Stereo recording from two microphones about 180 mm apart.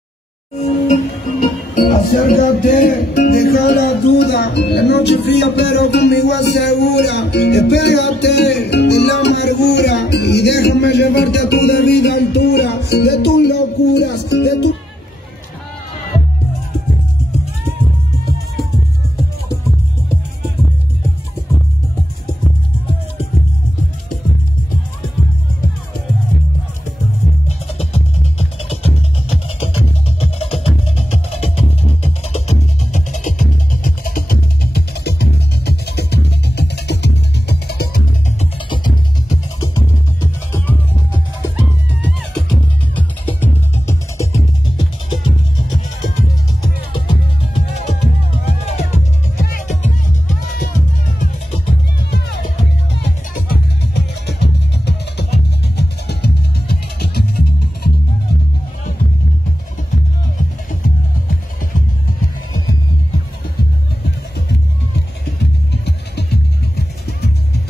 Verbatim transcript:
Acércate, deja la duda, la noche fría pero conmigo asegura. Despégate de la amargura y déjame llevarte a tu debida altura, de tus locuras, de tu...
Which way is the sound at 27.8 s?
35° left (ahead or behind).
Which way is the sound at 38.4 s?
25° left (ahead or behind).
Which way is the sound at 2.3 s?
50° left (ahead or behind).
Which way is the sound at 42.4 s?
10° left (ahead or behind).